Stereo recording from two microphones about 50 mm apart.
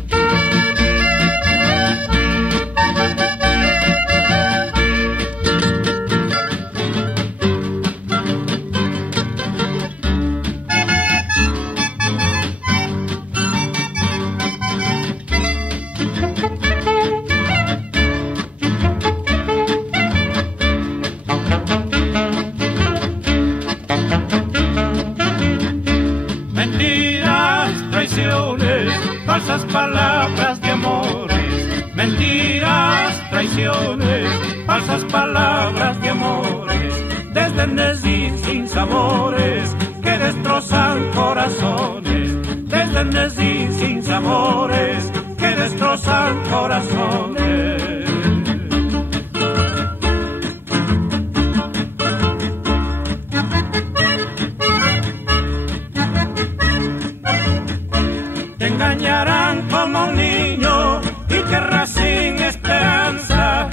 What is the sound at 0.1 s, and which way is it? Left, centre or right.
Music, right.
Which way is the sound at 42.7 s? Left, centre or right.
Right.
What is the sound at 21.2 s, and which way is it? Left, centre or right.
Music, right.